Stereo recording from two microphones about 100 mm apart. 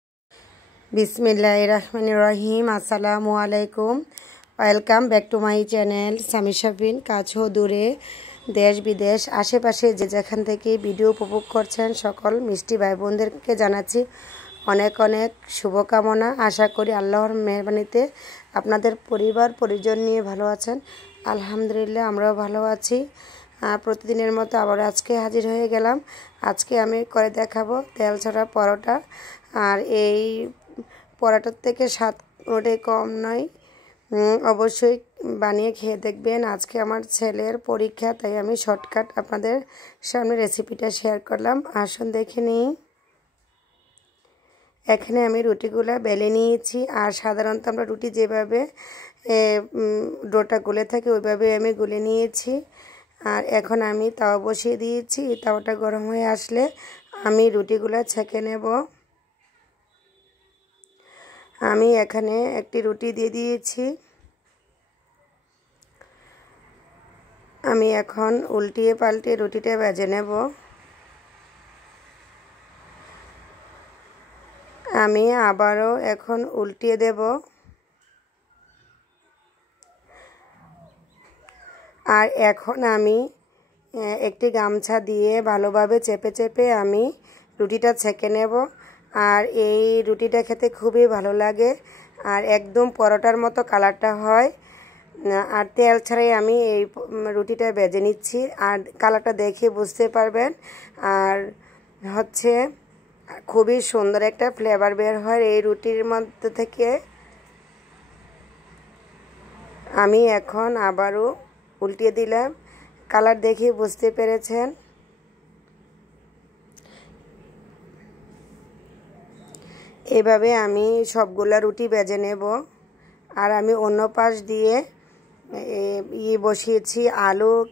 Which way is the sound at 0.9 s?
30° left (ahead or behind).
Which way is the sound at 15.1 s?
35° left (ahead or behind).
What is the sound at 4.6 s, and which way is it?
A woman's voice, 30° left (ahead or behind).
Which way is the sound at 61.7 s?
35° left (ahead or behind).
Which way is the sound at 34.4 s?
45° left (ahead or behind).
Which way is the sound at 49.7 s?
30° left (ahead or behind).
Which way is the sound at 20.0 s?
25° left (ahead or behind).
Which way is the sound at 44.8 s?
45° left (ahead or behind).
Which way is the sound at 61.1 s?
35° left (ahead or behind).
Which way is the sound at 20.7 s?
40° left (ahead or behind).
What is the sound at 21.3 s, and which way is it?
A woman's voice, 55° left (ahead or behind).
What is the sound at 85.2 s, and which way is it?
Speech, 40° left (ahead or behind).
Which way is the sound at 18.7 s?
45° left (ahead or behind).